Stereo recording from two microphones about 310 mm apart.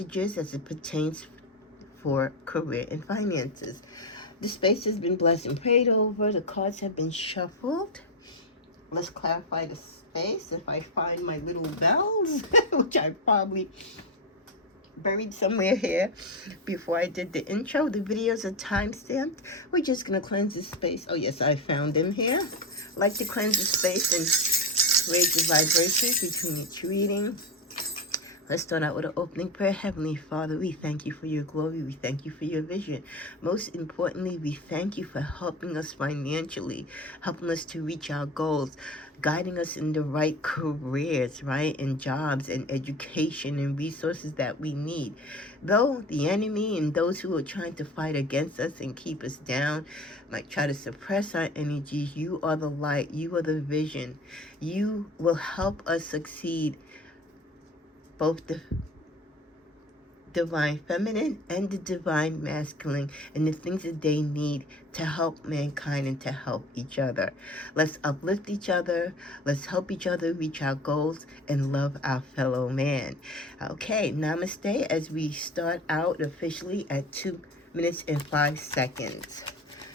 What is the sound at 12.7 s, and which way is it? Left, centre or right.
Speech, left.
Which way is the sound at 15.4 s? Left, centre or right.
Centre.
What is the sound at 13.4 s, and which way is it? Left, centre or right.
Speech, left.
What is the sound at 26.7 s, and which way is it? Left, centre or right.
Speech, centre.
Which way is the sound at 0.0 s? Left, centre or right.
Centre.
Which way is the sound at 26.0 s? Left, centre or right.
Left.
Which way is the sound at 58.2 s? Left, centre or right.
Centre.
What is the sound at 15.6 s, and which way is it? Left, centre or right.
Speech, centre.